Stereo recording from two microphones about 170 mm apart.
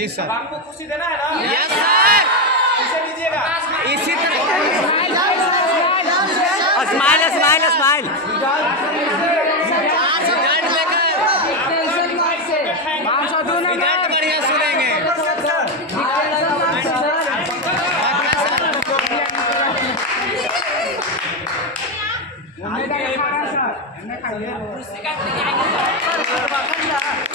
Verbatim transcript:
अब आपको खुशी देना है ना? Yes sir. खुशी दीजिएगा इसी तरह। स्माइल स्माइल स्माइल रिजल्ट बढ़िया सुनेंगे।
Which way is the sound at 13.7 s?
80° right.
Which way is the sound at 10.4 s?
70° right (ahead or behind).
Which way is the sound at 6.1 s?
30° right (ahead or behind).